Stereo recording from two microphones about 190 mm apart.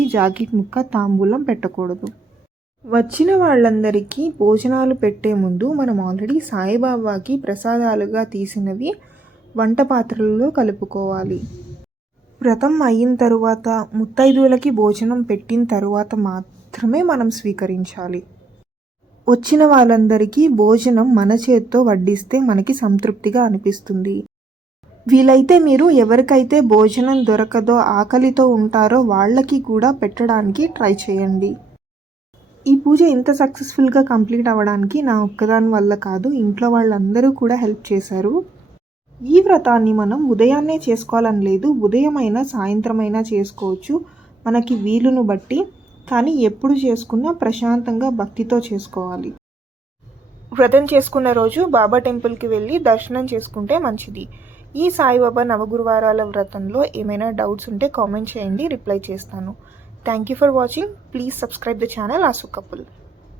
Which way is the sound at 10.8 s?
30° right (ahead or behind).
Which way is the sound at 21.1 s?
20° right (ahead or behind).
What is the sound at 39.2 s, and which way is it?
Speech, 5° right (ahead or behind).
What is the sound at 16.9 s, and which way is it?
A woman's voice, 15° right (ahead or behind).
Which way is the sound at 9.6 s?
5° right (ahead or behind).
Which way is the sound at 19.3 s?
20° right (ahead or behind).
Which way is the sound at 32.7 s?
15° right (ahead or behind).